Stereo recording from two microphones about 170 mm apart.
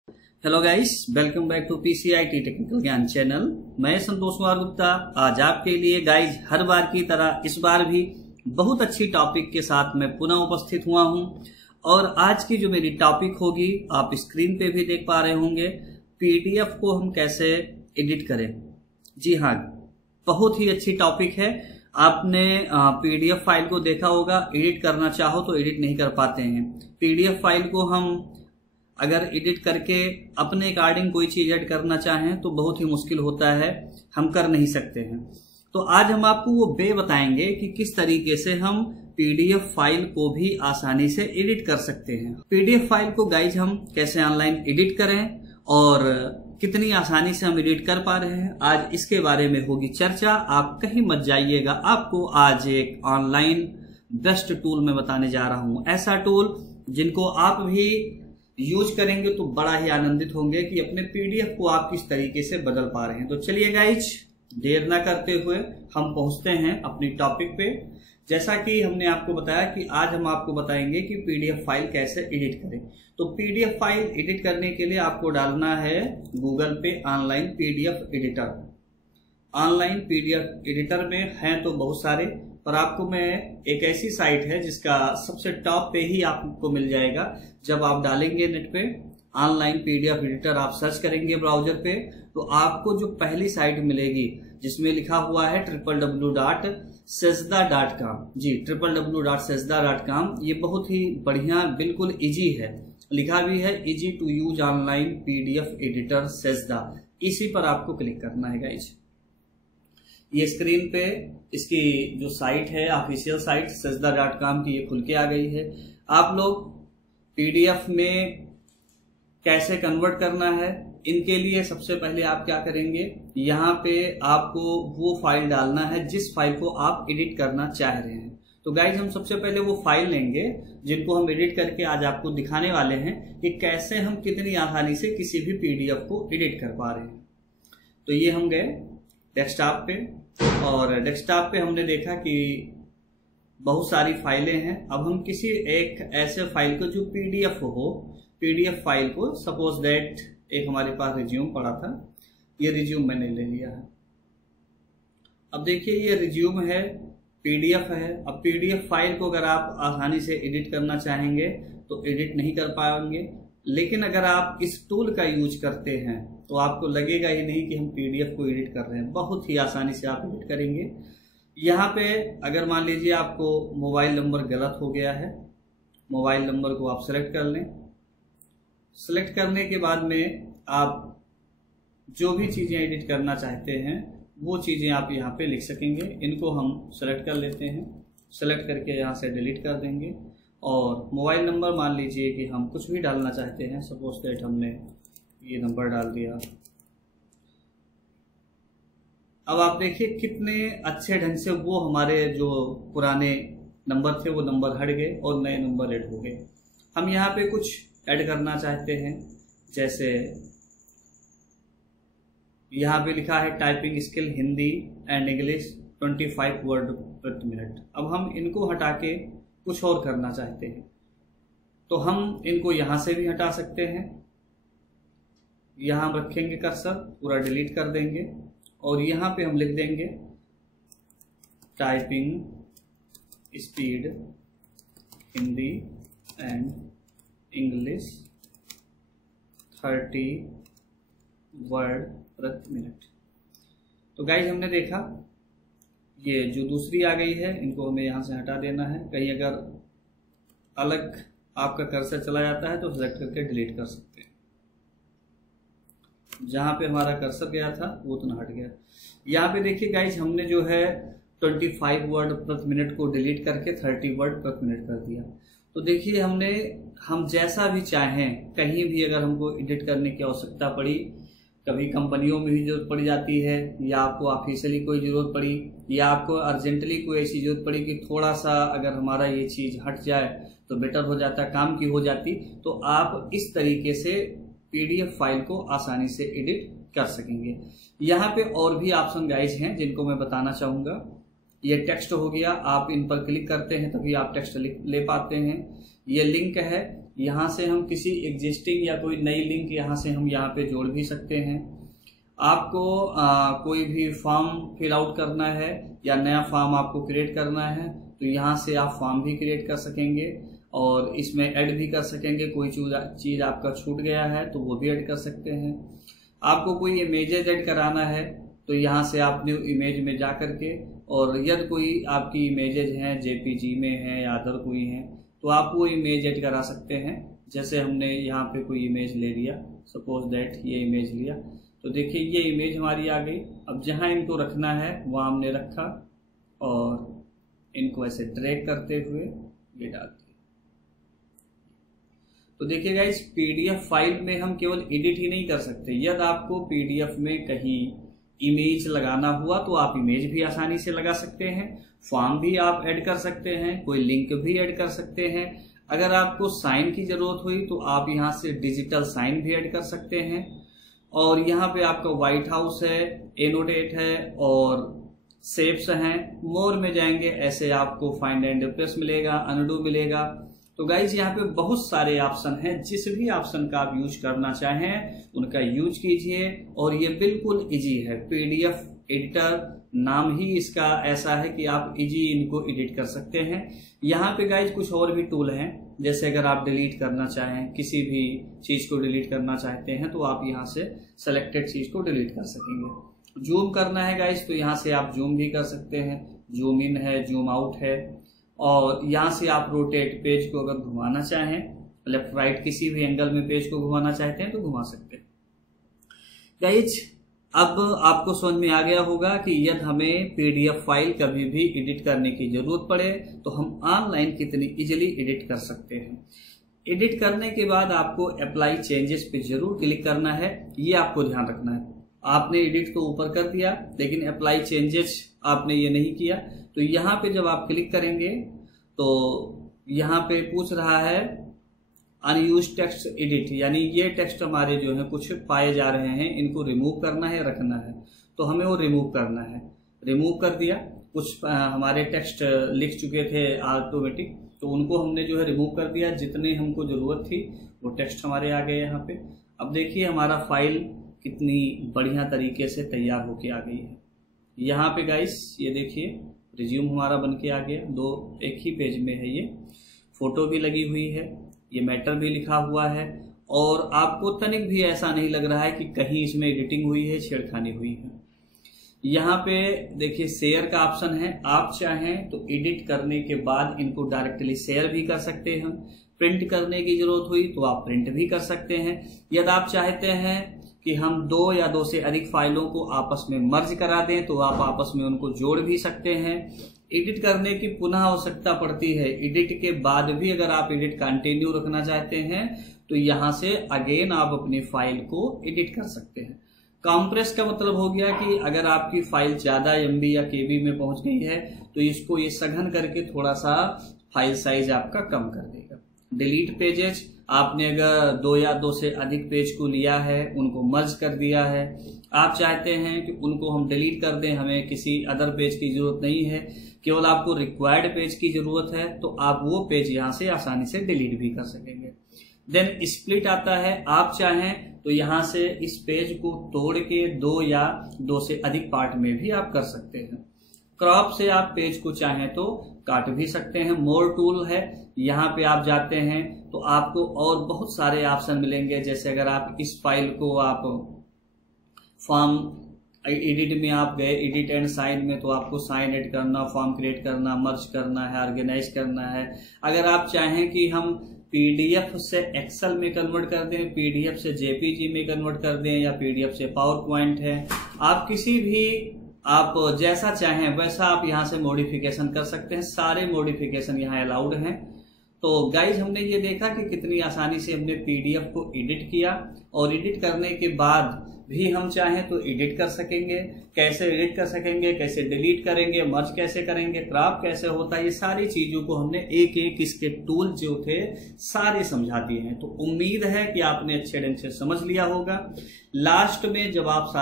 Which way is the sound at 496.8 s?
25° right (ahead or behind).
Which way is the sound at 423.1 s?
25° right (ahead or behind).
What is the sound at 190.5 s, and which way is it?
Speech, 50° right (ahead or behind).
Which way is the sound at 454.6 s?
20° right (ahead or behind).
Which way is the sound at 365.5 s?
25° right (ahead or behind).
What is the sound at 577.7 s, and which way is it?
Speech, 15° right (ahead or behind).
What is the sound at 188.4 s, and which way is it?
A man's voice, 15° right (ahead or behind).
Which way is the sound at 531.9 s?
25° right (ahead or behind).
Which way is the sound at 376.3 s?
20° right (ahead or behind).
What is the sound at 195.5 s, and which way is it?
A man's voice, 15° right (ahead or behind).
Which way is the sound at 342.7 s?
20° right (ahead or behind).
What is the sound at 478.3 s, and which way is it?
A man's voice, 25° right (ahead or behind).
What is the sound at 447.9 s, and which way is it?
Speech, 20° right (ahead or behind).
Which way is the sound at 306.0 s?
20° right (ahead or behind).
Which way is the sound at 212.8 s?
15° right (ahead or behind).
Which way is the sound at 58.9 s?
15° right (ahead or behind).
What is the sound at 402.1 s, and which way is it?
A man's voice, 20° right (ahead or behind).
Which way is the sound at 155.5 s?
15° right (ahead or behind).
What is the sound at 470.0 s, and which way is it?
A man's voice, 25° right (ahead or behind).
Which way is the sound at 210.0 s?
15° right (ahead or behind).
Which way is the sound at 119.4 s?
20° right (ahead or behind).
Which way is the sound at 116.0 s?
25° right (ahead or behind).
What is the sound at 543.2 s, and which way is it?
A man's voice, 20° right (ahead or behind).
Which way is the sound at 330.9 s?
20° right (ahead or behind).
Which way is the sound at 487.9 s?
25° right (ahead or behind).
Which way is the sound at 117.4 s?
25° right (ahead or behind).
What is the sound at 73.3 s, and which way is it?
Speech, 15° right (ahead or behind).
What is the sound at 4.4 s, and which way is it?
A man's voice, 15° right (ahead or behind).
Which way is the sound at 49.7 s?
25° right (ahead or behind).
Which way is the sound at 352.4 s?
15° right (ahead or behind).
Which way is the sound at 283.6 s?
20° right (ahead or behind).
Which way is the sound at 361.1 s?
25° right (ahead or behind).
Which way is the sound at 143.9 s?
15° right (ahead or behind).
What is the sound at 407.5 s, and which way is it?
A man's voice, 25° right (ahead or behind).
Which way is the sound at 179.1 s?
15° right (ahead or behind).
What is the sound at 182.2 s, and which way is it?
A man's voice, 15° right (ahead or behind).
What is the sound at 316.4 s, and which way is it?
A man's voice, 25° right (ahead or behind).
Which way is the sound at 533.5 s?
25° right (ahead or behind).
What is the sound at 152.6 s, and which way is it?
Speech, 20° right (ahead or behind).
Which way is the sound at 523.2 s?
25° right (ahead or behind).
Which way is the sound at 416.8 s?
25° right (ahead or behind).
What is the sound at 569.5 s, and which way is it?
Speech, 20° right (ahead or behind).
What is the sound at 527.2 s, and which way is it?
Speech, 25° right (ahead or behind).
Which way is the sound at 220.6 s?
15° right (ahead or behind).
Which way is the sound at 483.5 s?
20° right (ahead or behind).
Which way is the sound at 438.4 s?
25° right (ahead or behind).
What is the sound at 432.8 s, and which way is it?
Speech, 25° right (ahead or behind).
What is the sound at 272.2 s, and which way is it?
Speech, 15° right (ahead or behind).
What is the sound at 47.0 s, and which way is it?
Speech, 20° right (ahead or behind).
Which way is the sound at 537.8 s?
20° right (ahead or behind).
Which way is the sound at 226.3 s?
15° right (ahead or behind).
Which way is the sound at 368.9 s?
25° right (ahead or behind).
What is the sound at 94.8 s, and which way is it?
Speech, 25° right (ahead or behind).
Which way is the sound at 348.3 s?
20° right (ahead or behind).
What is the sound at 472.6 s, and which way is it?
A man's voice, 20° right (ahead or behind).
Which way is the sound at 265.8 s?
20° right (ahead or behind).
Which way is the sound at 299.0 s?
15° right (ahead or behind).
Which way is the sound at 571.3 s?
20° right (ahead or behind).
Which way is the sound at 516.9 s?
25° right (ahead or behind).